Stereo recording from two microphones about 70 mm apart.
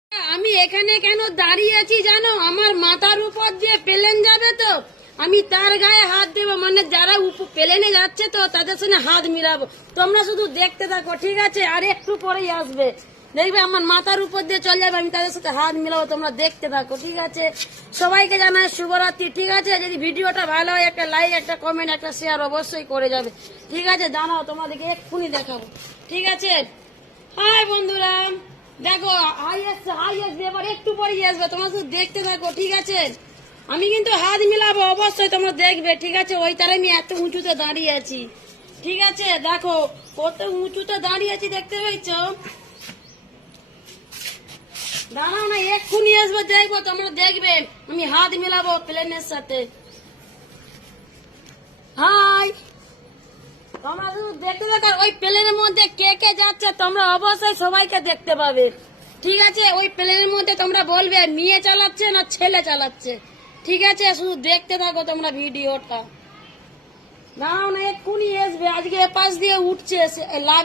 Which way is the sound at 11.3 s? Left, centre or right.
Centre.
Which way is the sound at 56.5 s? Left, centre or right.
Left.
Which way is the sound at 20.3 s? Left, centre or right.
Centre.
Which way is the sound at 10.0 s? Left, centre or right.
Left.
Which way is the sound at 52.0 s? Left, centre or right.
Left.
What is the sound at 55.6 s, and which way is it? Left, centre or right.
A woman's voice, left.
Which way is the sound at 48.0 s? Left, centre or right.
Left.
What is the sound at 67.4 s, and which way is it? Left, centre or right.
A woman's voice, left.